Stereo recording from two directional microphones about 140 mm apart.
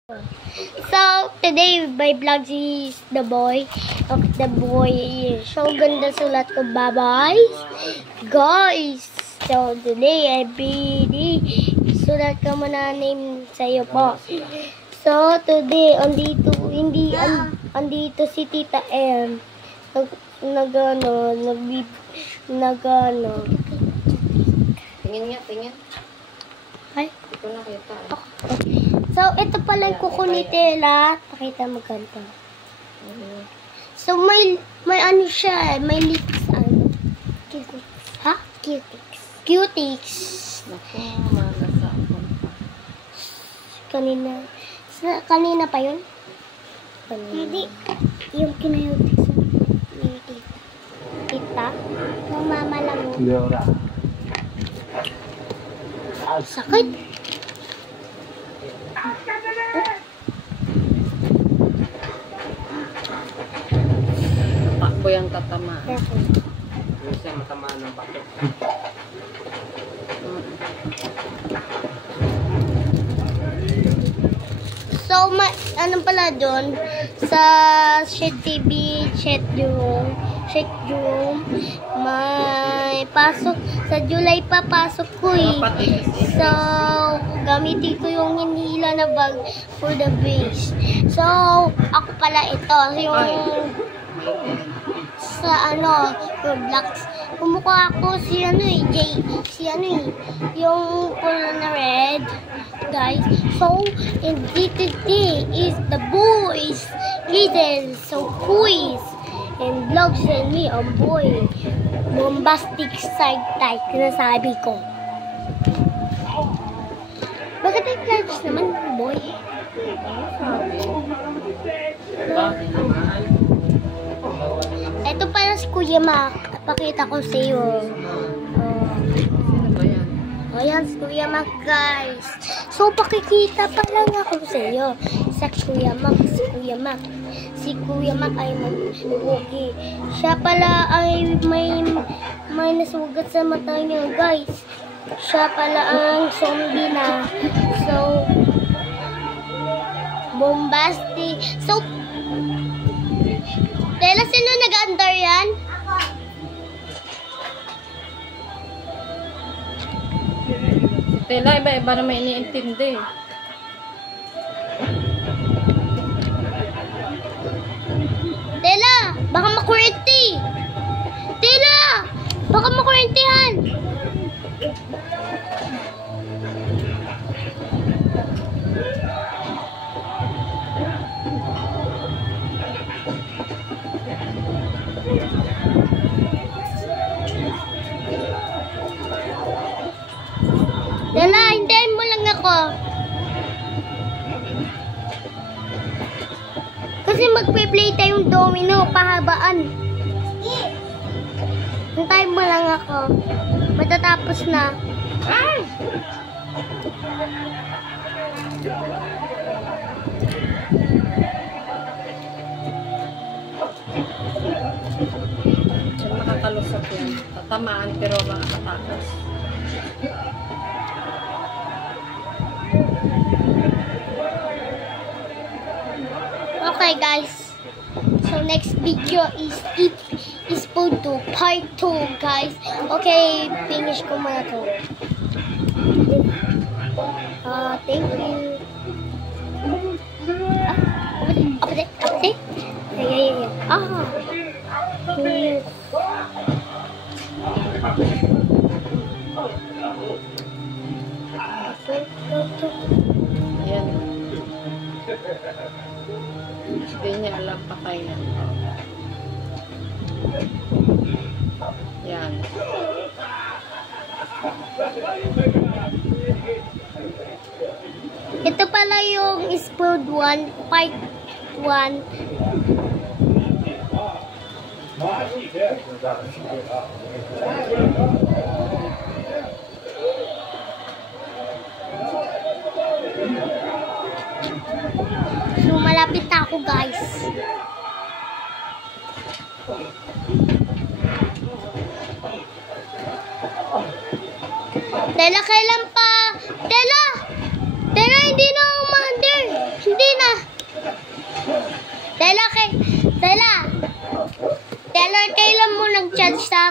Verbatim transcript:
So, today my vlog is the boy of the boy is so ganda sulat ko, bye-bye guys. So, today I be sulat ko muna name sa'yo po. So, today andito, hindi, and, andito si Tita M. Nag, nag, ano, nag, nag, ano. Tingin nga, tingin. Ay? Ito nakita. Okay. So, ito pala yung kuko ni Tela. Pakita mo ganito. So, may, may ano siya, may lips, ano. Cutics. Ha? Cutics. Cutics. Naku, magasakon pa. Kanina. Sa, kanina pa yun? Kanina. Hindi. Yung kinayutik sa ni Tita. Tita? Yung mama lang. Hindi, ora. Sakit. Takbo yung tatama. Hindi siya matamaan ng bakit. So, ma ano pala doon? Sa Shed T V, Shed Room, Shed Room, may pasok. Sa July pa pasok ko eh. So, gamitin ko yung hinila na bag for the base. So, ako pala ito. Yung sa ano, Roblox. Kumukha ako si ano eh, J, si ano eh, yung pula na red, guys. So, and today is the boys, little, so quiz, and vlogs and me, ang boy. Bombastic side type, nasabi ko. Bakit ay vlogs naman, boy? Ito pala si Kuya Mac. Pakita ko sa iyo. Oh. Ayan si Kuya Mac, guys. So, pakikita pa lang ako sa iyo. Sa Kuya Mac, si Kuya Mac. Si Kuya Mac ay mag-okay. Siya pala ay may, may nasugat sa mata niya, guys. Siya pala ang zombie na. So, bombastic. So, Tela, sino nag-under yan? Tela, iba-iba na may iniintindi. Tela, baka makurenti. Tela, baka makurentihan. Tela, hintayin mo lang ako. Kasi magpe-play tayong domino, pahabaan. Hintayin mo lang ako. Matatapos na. Ay! Diyan makakalusot yan. Tatamaan pero makakatakas. Okay guys, so next video is it is food to part two guys. Okay, finish ko muna to. Uh, thank you. Ah, apa deh, apa deh? Ya ya ya. Ah. Yes. Yan. Hindi niya alam pa kaya. Yan. Ito pala yung Spoiled one, part one. So, malapit na ako, guys. Tela, kailan pa? Tela! Tela, hindi na umander. Hindi na. Tela, kay... Tela! Tela, kailan mo nag-charge sa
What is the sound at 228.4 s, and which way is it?
A child's voice, 5° left (ahead or behind).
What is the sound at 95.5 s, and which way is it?
A child's voice, 5° left (ahead or behind).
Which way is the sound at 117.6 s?
10° left (ahead or behind).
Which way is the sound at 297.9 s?
Centre (ahead or behind).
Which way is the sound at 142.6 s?
10° right (ahead or behind).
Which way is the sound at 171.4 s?
5° right (ahead or behind).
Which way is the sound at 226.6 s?
Centre (ahead or behind).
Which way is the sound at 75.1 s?
5° left (ahead or behind).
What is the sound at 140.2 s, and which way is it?
Child singing, 15° right (ahead or behind).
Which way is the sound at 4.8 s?
Centre (ahead or behind).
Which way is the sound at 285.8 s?
5° right (ahead or behind).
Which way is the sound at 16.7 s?
15° right (ahead or behind).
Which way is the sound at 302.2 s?
10° left (ahead or behind).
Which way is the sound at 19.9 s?
25° right (ahead or behind).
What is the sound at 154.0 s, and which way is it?
A child's voice, 5° left (ahead or behind).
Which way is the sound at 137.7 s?
Centre (ahead or behind).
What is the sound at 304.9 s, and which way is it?
Child singing, 10° left (ahead or behind).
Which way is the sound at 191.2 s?
10° right (ahead or behind).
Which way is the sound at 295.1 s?
Centre (ahead or behind).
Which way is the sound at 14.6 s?
20° right (ahead or behind).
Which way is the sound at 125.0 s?
5° left (ahead or behind).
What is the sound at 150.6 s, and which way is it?
A child's voice, 5° left (ahead or behind).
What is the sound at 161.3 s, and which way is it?
A woman's voice, 15° left (ahead or behind).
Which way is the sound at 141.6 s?
10° right (ahead or behind).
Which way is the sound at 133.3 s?
15° left (ahead or behind).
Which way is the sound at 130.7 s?
10° left (ahead or behind).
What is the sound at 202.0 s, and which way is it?
A child's voice, 10° right (ahead or behind).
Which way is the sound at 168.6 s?
Centre (ahead or behind).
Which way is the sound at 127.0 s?
Centre (ahead or behind).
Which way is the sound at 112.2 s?
Centre (ahead or behind).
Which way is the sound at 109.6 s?
10° right (ahead or behind).